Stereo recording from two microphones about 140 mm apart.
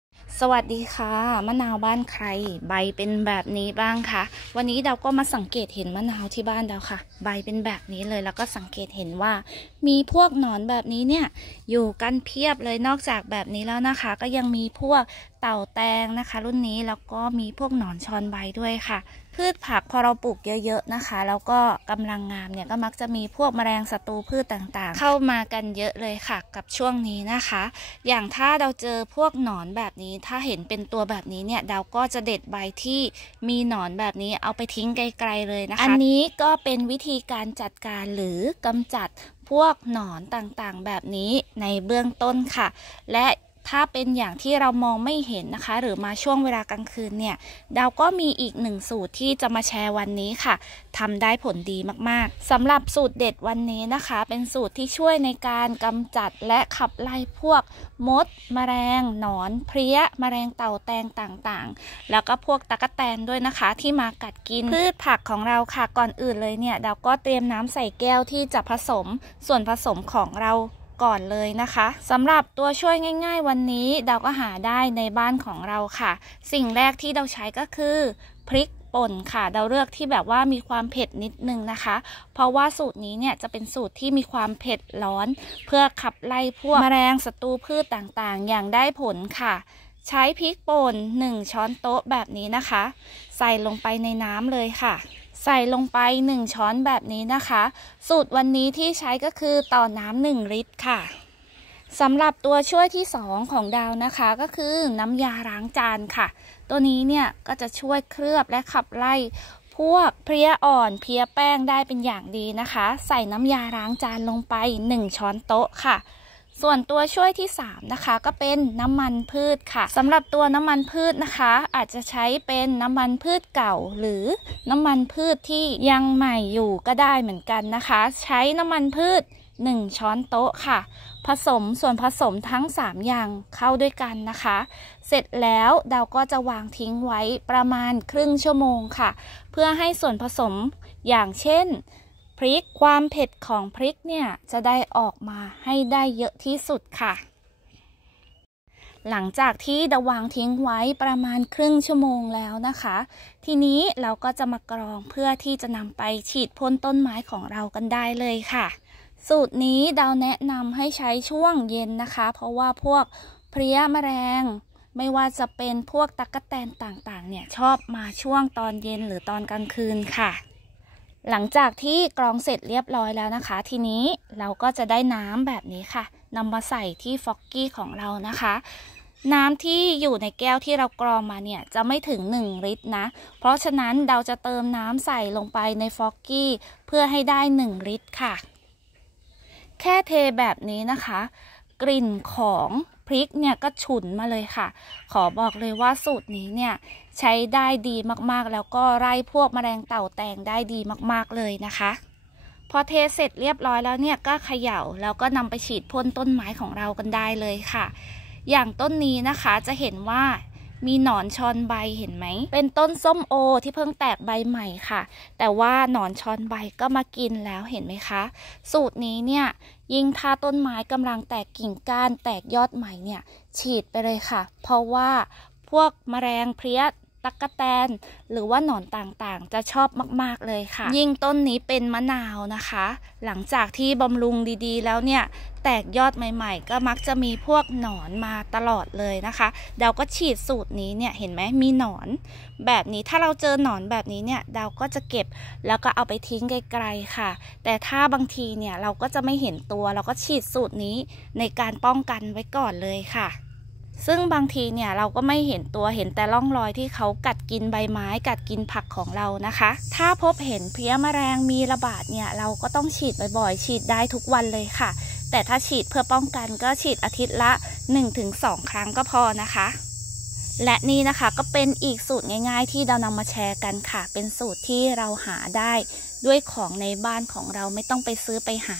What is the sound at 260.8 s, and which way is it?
Speech, 15° left (ahead or behind).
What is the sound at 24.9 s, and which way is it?
A woman's voice, 5° right (ahead or behind).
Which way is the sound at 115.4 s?
Centre (ahead or behind).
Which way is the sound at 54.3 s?
10° left (ahead or behind).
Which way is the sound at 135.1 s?
15° left (ahead or behind).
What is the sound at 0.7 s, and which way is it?
A woman's voice, 25° left (ahead or behind).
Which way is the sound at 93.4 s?
15° right (ahead or behind).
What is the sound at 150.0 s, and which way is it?
A woman's voice, 25° left (ahead or behind).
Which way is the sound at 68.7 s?
Centre (ahead or behind).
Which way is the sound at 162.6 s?
30° left (ahead or behind).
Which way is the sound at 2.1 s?
20° left (ahead or behind).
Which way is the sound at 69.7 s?
5° right (ahead or behind).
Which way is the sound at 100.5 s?
Centre (ahead or behind).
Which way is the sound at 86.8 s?
5° right (ahead or behind).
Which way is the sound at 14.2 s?
20° left (ahead or behind).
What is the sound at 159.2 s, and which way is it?
Speech, 15° left (ahead or behind).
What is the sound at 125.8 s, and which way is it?
A woman's voice, 10° left (ahead or behind).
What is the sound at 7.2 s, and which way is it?
A woman's voice, 20° left (ahead or behind).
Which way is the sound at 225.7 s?
Centre (ahead or behind).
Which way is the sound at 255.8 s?
5° left (ahead or behind).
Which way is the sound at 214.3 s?
20° left (ahead or behind).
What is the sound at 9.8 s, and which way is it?
A woman's voice, 50° left (ahead or behind).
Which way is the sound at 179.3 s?
10° right (ahead or behind).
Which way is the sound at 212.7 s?
10° left (ahead or behind).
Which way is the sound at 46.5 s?
5° right (ahead or behind).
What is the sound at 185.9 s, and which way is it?
A woman's voice, 20° left (ahead or behind).